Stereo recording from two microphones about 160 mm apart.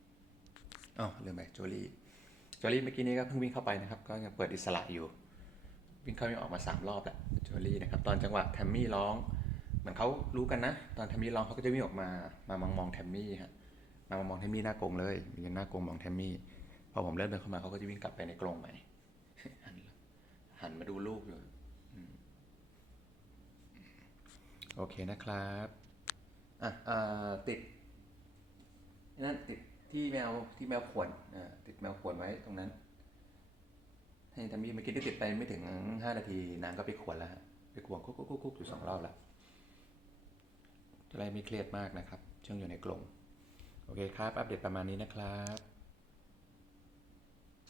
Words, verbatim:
อ๋อลืมไปโจลี่โจลี่เมื่อกี้นี้ก็เพิ่งวิ่งเข้าไปนะครับก็ยังเปิดอิสระอยู่วิ่งเข้าวิ่งออกมาสามรอบแล้วโจลี่นะครับตอนจังหวะแทมมี่ร้องเหมือนเขารู้กันนะตอนแทมมี่ร้องเขาก็จะวิ่งออกมามามองมองแทมมี่ฮะมามองแทมมี่หน้ากรงเลยมีหน้ากรงมองแทมมี่พอผมเริ่มเดินเข้ามาเขาก็จะวิ่งกลับไปในกรงใหม่หันหันมาดูลูกอยู่โอเคนะครับอ่ะอ่าติดนั่นติดที่แมวที่แมวขวนอ่าติดแมวขวนไว้ตรงนั้นให้ทำมีเมื่อกี้ได้ติดไปไม่ถึงห้านาทีนางก็ไปขวนแล้วฮะไปขวนคุกคุกคุกอยู่สองรอบแล้วจะได้ไม่เครียดมากนะครับช่วงอยู่ในกรงโอเคครับอัปเดตประมาณนี้นะครับ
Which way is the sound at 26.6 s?
20° right (ahead or behind).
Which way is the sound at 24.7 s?
Centre (ahead or behind).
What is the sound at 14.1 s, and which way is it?
Speech, 20° left (ahead or behind).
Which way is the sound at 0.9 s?
Centre (ahead or behind).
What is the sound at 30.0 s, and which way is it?
Speech, 25° right (ahead or behind).